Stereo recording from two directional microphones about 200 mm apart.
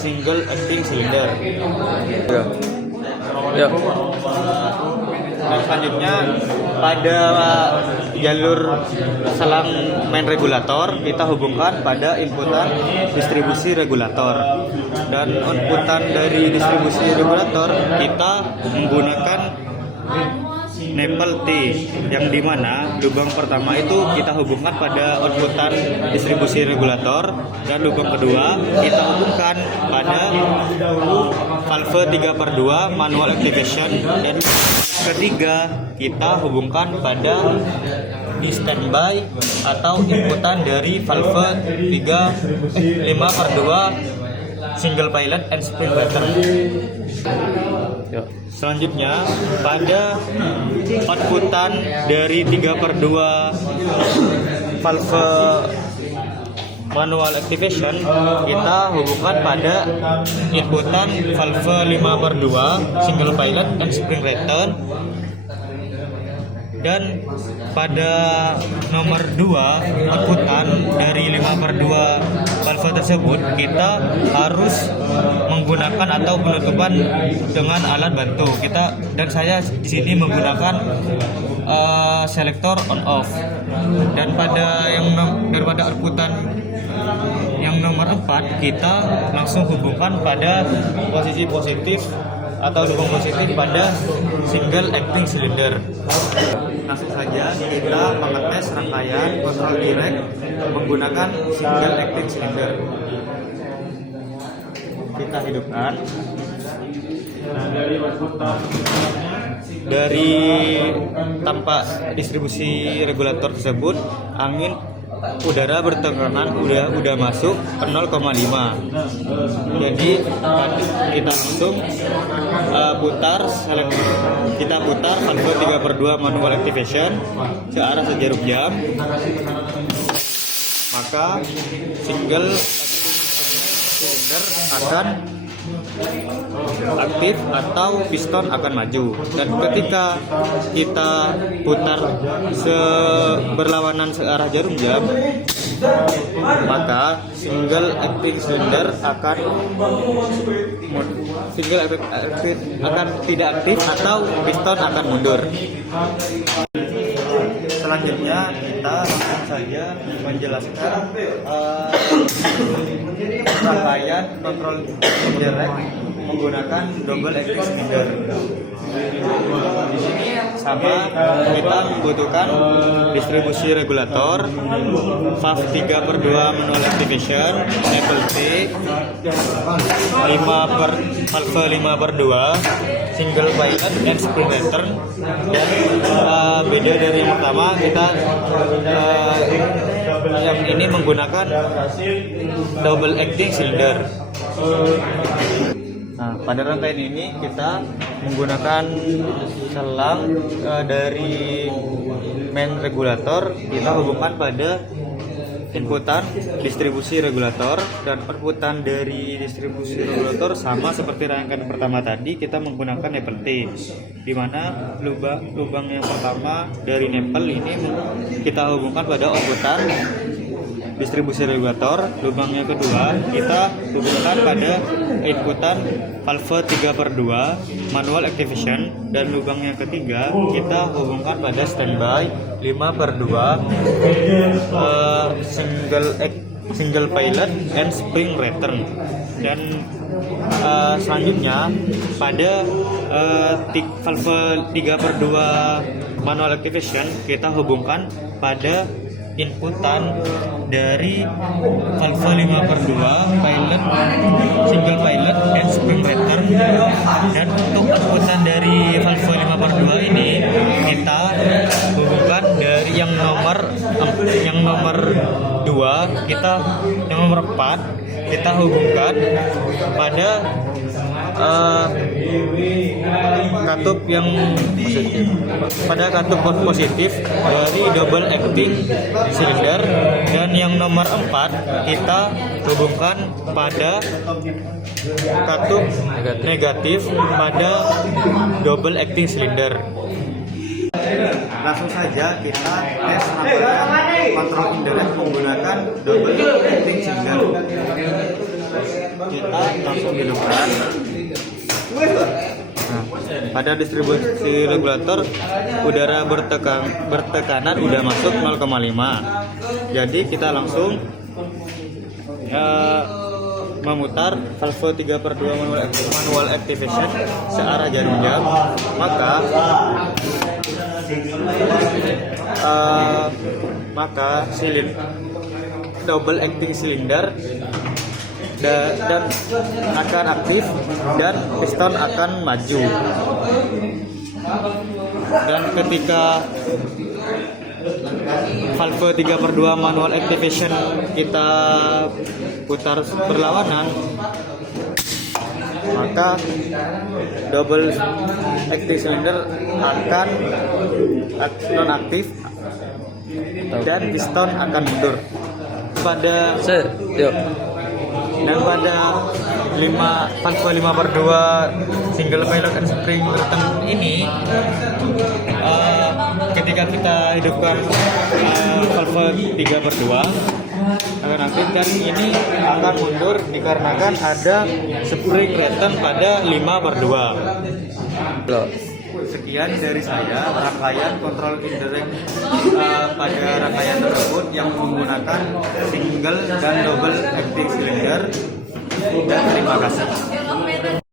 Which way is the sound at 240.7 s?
25° right (ahead or behind).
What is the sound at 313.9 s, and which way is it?
A man's voice, 30° right (ahead or behind).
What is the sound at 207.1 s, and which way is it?
Speech, 25° right (ahead or behind).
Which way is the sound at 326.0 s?
20° right (ahead or behind).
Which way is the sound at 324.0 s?
25° right (ahead or behind).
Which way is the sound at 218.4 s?
35° right (ahead or behind).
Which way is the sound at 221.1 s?
25° right (ahead or behind).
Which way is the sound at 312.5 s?
35° right (ahead or behind).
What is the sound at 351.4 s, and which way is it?
A man's voice, 20° right (ahead or behind).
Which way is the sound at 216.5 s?
40° right (ahead or behind).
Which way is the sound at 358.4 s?
20° right (ahead or behind).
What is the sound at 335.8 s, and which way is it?
A man's voice, 30° right (ahead or behind).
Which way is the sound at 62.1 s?
30° right (ahead or behind).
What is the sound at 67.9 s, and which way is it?
Speech, 40° right (ahead or behind).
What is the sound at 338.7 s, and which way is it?
A man's voice, 30° right (ahead or behind).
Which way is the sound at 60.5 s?
40° right (ahead or behind).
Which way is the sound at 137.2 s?
25° right (ahead or behind).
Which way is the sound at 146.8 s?
25° right (ahead or behind).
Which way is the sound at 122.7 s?
35° right (ahead or behind).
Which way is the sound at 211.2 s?
35° right (ahead or behind).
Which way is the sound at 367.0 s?
40° right (ahead or behind).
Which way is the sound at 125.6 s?
35° right (ahead or behind).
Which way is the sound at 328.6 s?
20° right (ahead or behind).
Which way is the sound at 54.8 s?
15° right (ahead or behind).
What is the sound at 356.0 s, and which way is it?
A man's voice, 25° right (ahead or behind).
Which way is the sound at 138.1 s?
30° right (ahead or behind).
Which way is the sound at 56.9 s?
25° right (ahead or behind).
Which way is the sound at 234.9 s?
30° right (ahead or behind).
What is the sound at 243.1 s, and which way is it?
Speech, 40° right (ahead or behind).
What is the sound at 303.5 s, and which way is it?
A man's voice, 20° right (ahead or behind).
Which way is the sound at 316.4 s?
25° right (ahead or behind).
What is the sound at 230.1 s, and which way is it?
Speech, 40° right (ahead or behind).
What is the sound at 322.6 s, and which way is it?
A man's voice, 20° right (ahead or behind).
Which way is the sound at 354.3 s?
20° right (ahead or behind).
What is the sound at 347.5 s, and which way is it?
A man's voice, 20° right (ahead or behind).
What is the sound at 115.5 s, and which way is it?
A man's voice, 30° right (ahead or behind).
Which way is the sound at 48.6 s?
30° right (ahead or behind).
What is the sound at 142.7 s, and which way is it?
Speech, 30° right (ahead or behind).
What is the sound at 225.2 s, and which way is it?
A man's voice, 35° right (ahead or behind).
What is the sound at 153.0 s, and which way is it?
A man's voice, 25° right (ahead or behind).